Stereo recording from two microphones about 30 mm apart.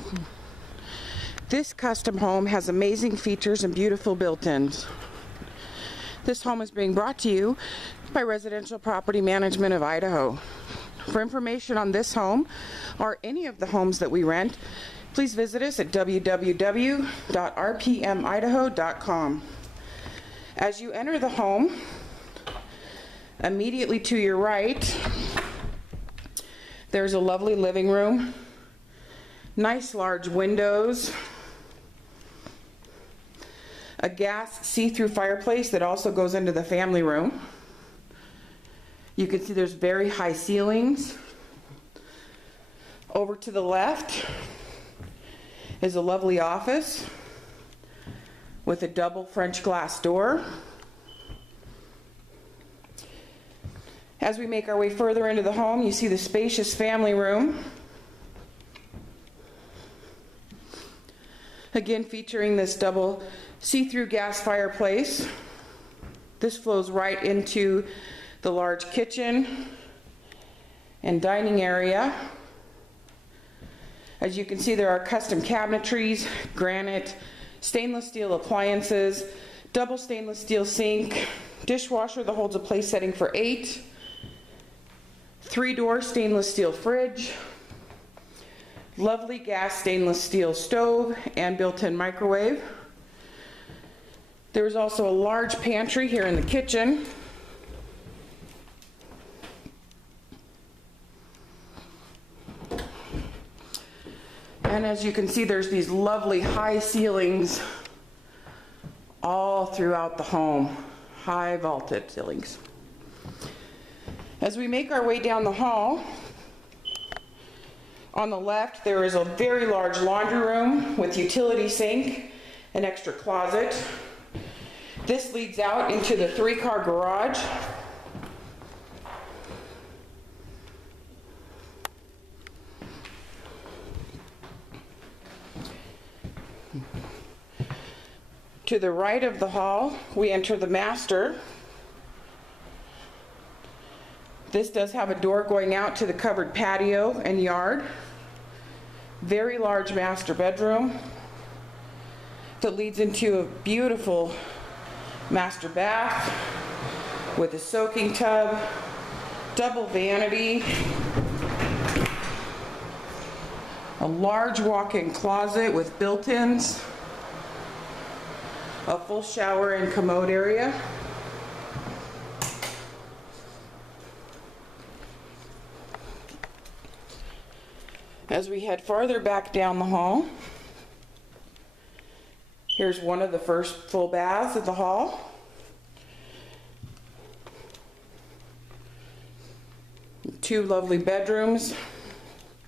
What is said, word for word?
This custom home has amazing features and beautiful built-ins. This home is being brought to you by Residential Property Management of Idaho. For information on this home or any of the homes that we rent, please visit us at w w w dot r p m idaho dot com. As you enter the home, immediately to your right, there's a lovely living room, nice large windows, a gas see-through fireplace that also goes into the family room. You can see there's very high ceilings. Over to the left is a lovely office with a double French glass door. As we make our way further into the home, you see the spacious family room. Again, featuring this double see-through gas fireplace. This flows right into the large kitchen and dining area. As you can see, there are custom cabinetries, granite, stainless steel appliances, double stainless steel sink, dishwasher that holds a place setting for eight, three-door stainless steel fridge, lovely gas stainless steel stove and built-in microwave. There is also a large pantry here in the kitchen. And as you can see, there's these lovely high ceilings all throughout the home, high vaulted ceilings. As we make our way down the hall, on the left there is a very large laundry room with utility sink, an extra closet. This leads out into the three-car garage. To the right of the hall, we enter the master. This does have a door going out to the covered patio and yard. Very large master bedroom that leads into a beautiful master bath with a soaking tub, double vanity, a large walk-in closet with built-ins, a full shower and commode area. As we head farther back down the hall, here's one of the first full baths of the hall. Two lovely bedrooms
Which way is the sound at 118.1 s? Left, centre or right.
Centre.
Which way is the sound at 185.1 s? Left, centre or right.
Centre.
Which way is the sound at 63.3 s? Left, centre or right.
Left.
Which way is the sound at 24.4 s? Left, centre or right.
Centre.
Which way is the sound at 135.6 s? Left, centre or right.
Centre.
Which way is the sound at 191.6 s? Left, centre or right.
Centre.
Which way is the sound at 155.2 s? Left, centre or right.
Centre.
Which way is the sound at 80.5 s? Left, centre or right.
Centre.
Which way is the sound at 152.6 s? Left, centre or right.
Centre.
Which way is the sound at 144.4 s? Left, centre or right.
Centre.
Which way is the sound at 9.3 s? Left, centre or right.
Centre.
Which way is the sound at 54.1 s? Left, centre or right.
Centre.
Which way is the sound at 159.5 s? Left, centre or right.
Centre.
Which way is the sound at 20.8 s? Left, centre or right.
Centre.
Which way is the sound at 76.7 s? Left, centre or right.
Centre.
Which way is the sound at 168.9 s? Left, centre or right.
Centre.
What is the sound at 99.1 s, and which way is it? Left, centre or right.
Drawer open or close, centre.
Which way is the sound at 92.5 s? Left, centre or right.
Centre.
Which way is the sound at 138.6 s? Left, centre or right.
Centre.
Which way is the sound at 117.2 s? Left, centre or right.
Centre.